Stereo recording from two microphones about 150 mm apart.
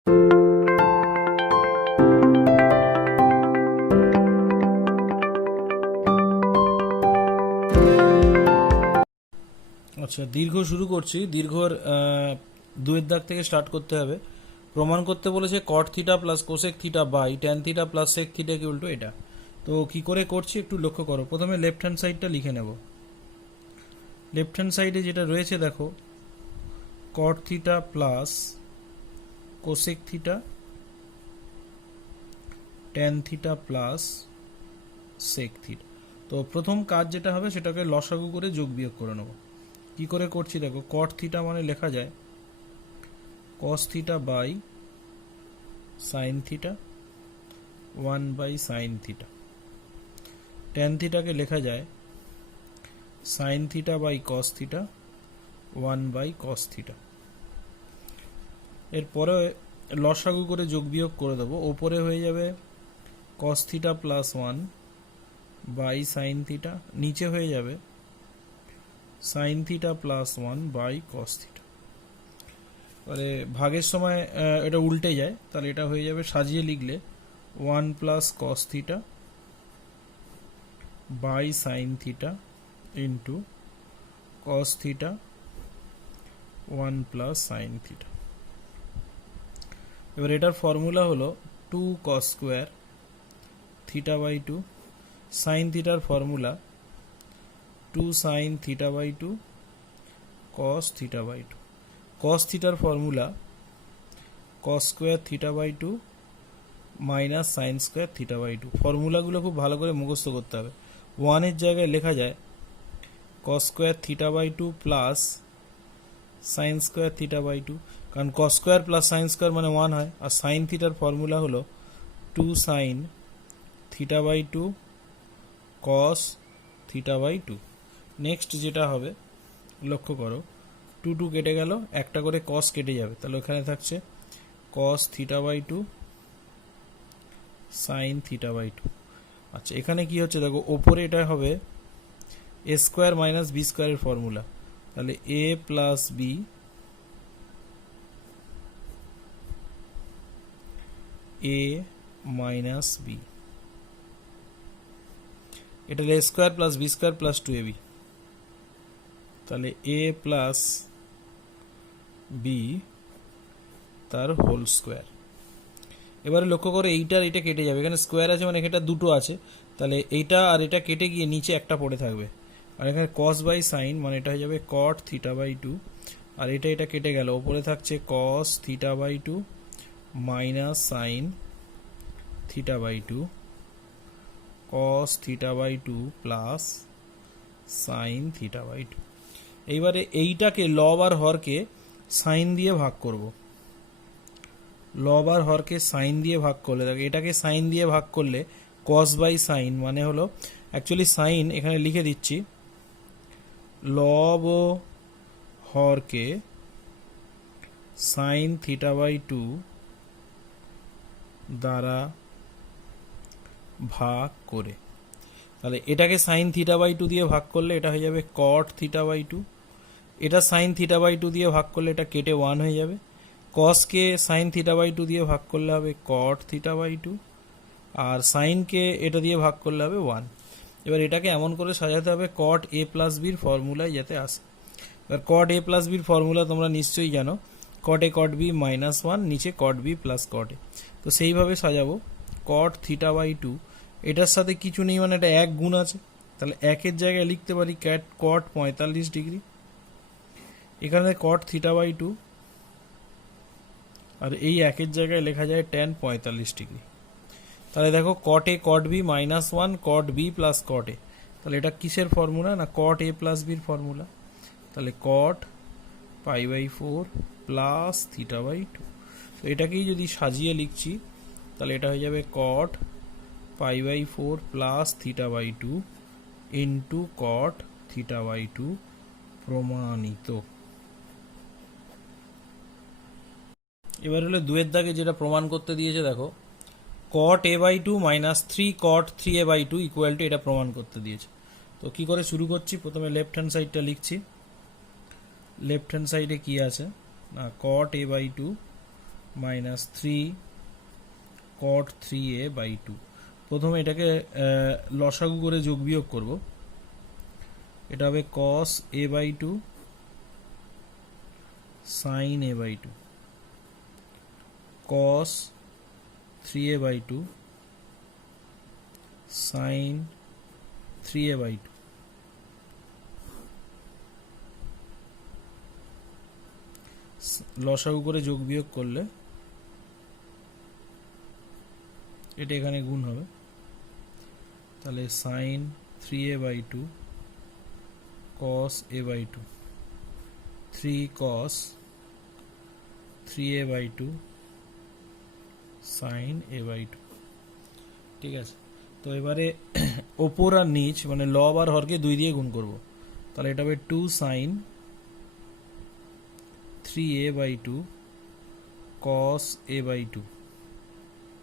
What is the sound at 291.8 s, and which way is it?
Speech, 60° left (ahead or behind).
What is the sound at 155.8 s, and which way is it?
Speech, 55° left (ahead or behind).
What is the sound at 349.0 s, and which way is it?
Speech, 55° left (ahead or behind).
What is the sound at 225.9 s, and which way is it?
Speech, 65° left (ahead or behind).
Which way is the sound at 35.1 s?
90° left.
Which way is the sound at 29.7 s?
90° left.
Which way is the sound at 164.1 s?
55° left (ahead or behind).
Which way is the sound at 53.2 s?
75° left (ahead or behind).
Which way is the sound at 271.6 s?
60° left (ahead or behind).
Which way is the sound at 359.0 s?
90° left.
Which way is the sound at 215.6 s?
50° left (ahead or behind).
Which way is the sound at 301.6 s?
90° left.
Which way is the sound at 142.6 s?
60° left (ahead or behind).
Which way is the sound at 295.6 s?
90° left.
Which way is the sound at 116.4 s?
60° left (ahead or behind).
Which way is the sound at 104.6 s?
70° left (ahead or behind).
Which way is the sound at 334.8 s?
90° left.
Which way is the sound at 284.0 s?
70° left (ahead or behind).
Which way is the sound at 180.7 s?
65° left (ahead or behind).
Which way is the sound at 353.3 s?
90° left.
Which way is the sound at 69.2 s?
70° left (ahead or behind).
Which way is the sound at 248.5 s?
70° left (ahead or behind).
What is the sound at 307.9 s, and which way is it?
Speech, 90° left.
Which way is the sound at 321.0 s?
90° left.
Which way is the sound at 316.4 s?
90° left.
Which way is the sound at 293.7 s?
90° left.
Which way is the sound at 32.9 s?
90° left.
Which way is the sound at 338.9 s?
90° left.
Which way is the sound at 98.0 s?
70° left (ahead or behind).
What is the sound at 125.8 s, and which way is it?
Speech, 65° left (ahead or behind).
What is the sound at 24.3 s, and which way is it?
Speech, 90° left.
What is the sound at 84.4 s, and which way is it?
Speech, 85° left.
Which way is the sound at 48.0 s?
75° left (ahead or behind).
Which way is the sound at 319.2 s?
90° left.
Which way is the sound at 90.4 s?
70° left (ahead or behind).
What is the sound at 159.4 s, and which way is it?
Speech, 55° left (ahead or behind).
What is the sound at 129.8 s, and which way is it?
Speech, 65° left (ahead or behind).